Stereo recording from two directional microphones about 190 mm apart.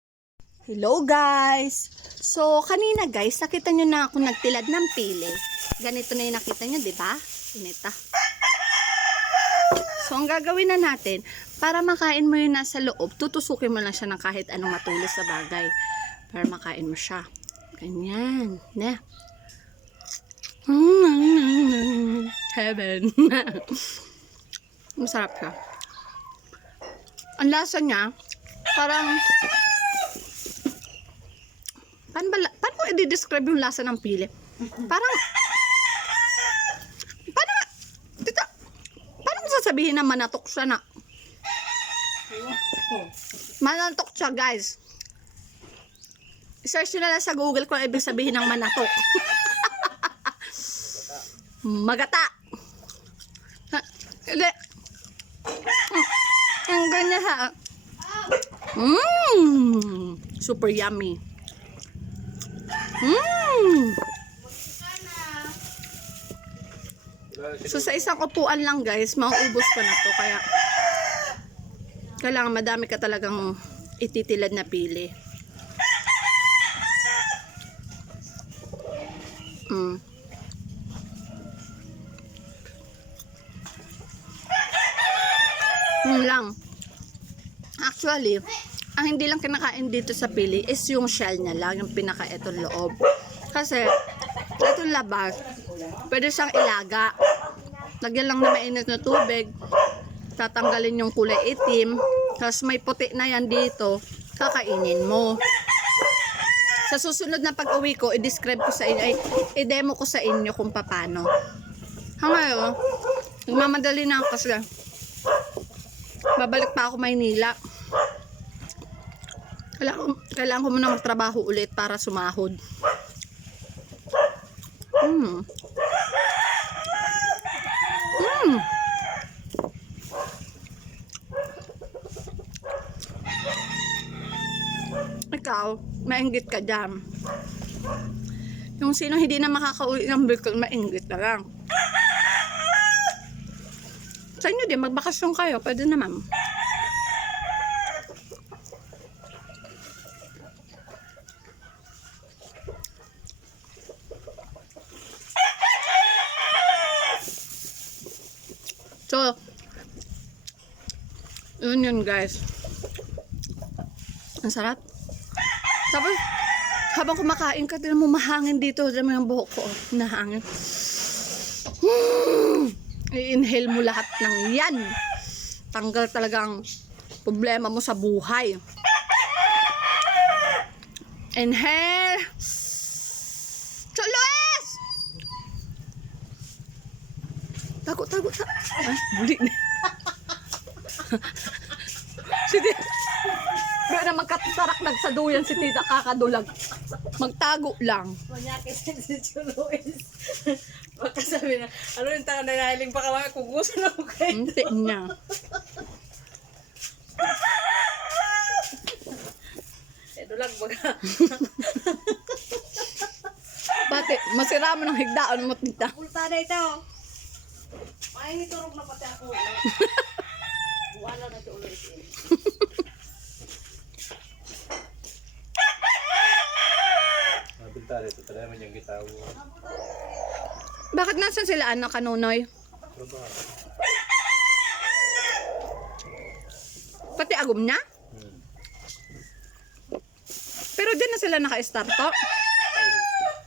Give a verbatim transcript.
Hello guys! So kanina guys, nakita nyo na ako nagtilad ng pili. Ganito na yung nakita nyo, diba? Inita. So ang gagawin na natin, para makain mo yung nasa loob, tutusukin mo lang siya ng kahit anong matulis sa bagay. Para makain mo siya. Ganyan. Ne? Heaven. Masarap siya. Ang lasa niya, parang, paano ba, paano mo i-describe yung lasa ng pili? Parang, paano, tita, paano mo sasabihin na manatok siya na? Manatok siya, guys. I-search nyo na lang sa Google kung ibig sabihin ng manatok. Magata. Hindi. Ang ganyan ha. Mmm. Super yummy. Mmm. So sa isang upuan lang guys, mauubos ka na to. Kaya kailangan madami ka talagang ititilad na pili. Mm. Yun lang. Actually, ang hindi lang kinakain dito sa pili is yung shell niya lang, yung pinaka etong loob. Kasi, itong labas, pwede siyang ilaga. Lagyan lang na mainit na tubig, tatanggalin yung kulay itim, tapos may puti na yan dito, kakainin mo. Sa susunod na pag-uwi ko, i-describe ko sa inyo, ay, i-demo ko sa inyo kung paano. Hanggang, nagmamadali na ako kasi babalik pa ako Maynila. Kailangan, kailangan ko muna magtrabaho ulit para sumahod. Mm. Mm. Ikaw, mainggit ka dyan. Yung sino hindi na makakauwi ng Bicol, mainggit na lang. Sa inyo din, magbakasyon kayo, pwede naman. So, yun yun guys. Ang sarap. Tapos, habang kumakain ka, din mo mahangin dito. Diyan mo yung buhok ko, nahangin. Hmm. I-inhale mo lahat ng yan. Tanggal talagang problema mo sa buhay. Inhale. Chulues! Tago, tago, tago. Ah, buli na. Sige. Pero na magkatarak nagsaduyan si tita kakadulag. Magtago lang. Manyakis si Chulues. Baka sabi na, ano yung tanga nangahiling pa kami kung gusto na ako kayo. Hindi na. Eh, dulag baga. Bate, masira mo ng higdaan mo, tita. Pulta na ito. Ay, turog na pati ako. Buwala na ito ulit. Nabilta rin ito. Talaga man yung gitaw. Bakit nasan sila anak kanunoy? Pati agom niya? Hmm. Pero dyan na sila naka-starto?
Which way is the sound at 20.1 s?
20° left (ahead or behind).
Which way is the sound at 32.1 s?
15° left (ahead or behind).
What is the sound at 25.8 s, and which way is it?
Chewing, 15° left (ahead or behind).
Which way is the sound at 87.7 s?
20° left (ahead or behind).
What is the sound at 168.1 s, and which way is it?
Speech, 15° left (ahead or behind).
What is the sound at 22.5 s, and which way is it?
Speech, 15° left (ahead or behind).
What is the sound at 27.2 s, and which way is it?
Speech, 20° left (ahead or behind).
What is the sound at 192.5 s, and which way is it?
A woman's voice, 15° left (ahead or behind).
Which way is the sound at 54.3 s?
15° left (ahead or behind).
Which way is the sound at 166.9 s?
15° left (ahead or behind).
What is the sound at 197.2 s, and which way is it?
A woman's voice, 15° left (ahead or behind).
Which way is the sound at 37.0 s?
20° left (ahead or behind).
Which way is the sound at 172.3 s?
20° left (ahead or behind).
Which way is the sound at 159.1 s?
20° left (ahead or behind).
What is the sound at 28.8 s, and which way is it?
Crowing, 20° left (ahead or behind).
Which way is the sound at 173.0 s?
20° left (ahead or behind).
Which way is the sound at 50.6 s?
15° left (ahead or behind).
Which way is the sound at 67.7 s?
15° left (ahead or behind).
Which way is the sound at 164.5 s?
15° left (ahead or behind).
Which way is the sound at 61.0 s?
15° left (ahead or behind).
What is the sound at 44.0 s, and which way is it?
Crowing, 20° left (ahead or behind).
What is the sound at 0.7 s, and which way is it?
Speech, 15° left (ahead or behind).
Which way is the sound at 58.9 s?
15° left (ahead or behind).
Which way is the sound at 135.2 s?
15° left (ahead or behind).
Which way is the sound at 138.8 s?
15° left (ahead or behind).